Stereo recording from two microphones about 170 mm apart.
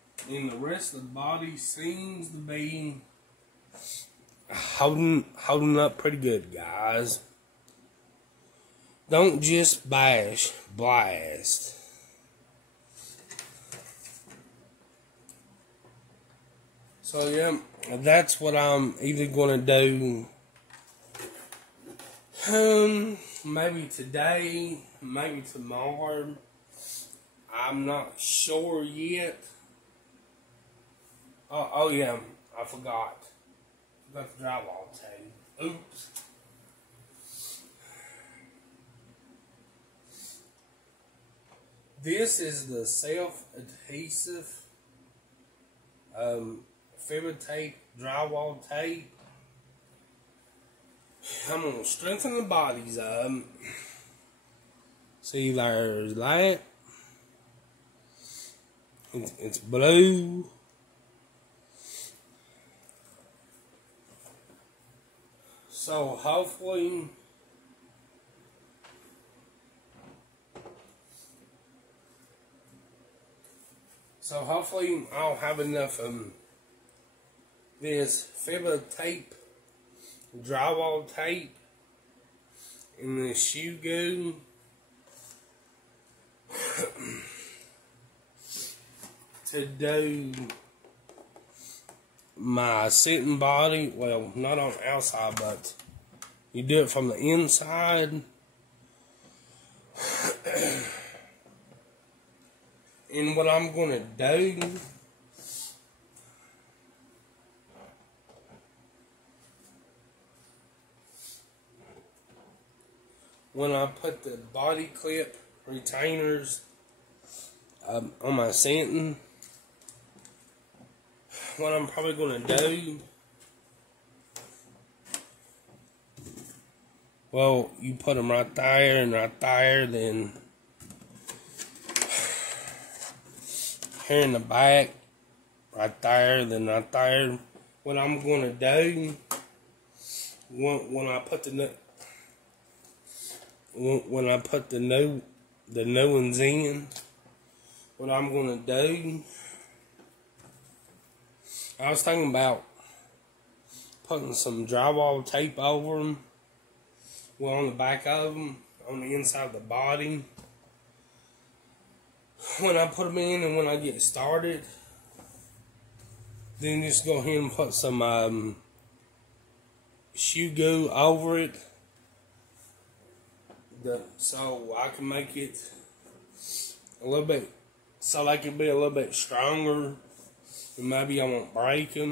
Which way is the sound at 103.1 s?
65° left (ahead or behind).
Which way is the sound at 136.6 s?
50° left (ahead or behind).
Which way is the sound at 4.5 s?
30° left (ahead or behind).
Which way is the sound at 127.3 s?
45° left (ahead or behind).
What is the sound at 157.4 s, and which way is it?
Speech, 60° left (ahead or behind).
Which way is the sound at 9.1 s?
40° left (ahead or behind).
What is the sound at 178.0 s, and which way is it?
Speech, 45° left (ahead or behind).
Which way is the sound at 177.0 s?
60° left (ahead or behind).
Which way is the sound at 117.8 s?
35° left (ahead or behind).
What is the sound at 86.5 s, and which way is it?
Throat clearing, 55° left (ahead or behind).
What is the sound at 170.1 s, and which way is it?
Speech, 35° left (ahead or behind).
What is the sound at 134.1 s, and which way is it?
Speech, 45° left (ahead or behind).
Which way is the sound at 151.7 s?
50° left (ahead or behind).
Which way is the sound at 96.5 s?
40° left (ahead or behind).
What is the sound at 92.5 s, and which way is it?
Speech, 35° left (ahead or behind).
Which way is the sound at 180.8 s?
60° left (ahead or behind).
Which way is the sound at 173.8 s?
55° left (ahead or behind).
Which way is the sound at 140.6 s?
50° left (ahead or behind).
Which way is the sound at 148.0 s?
60° left (ahead or behind).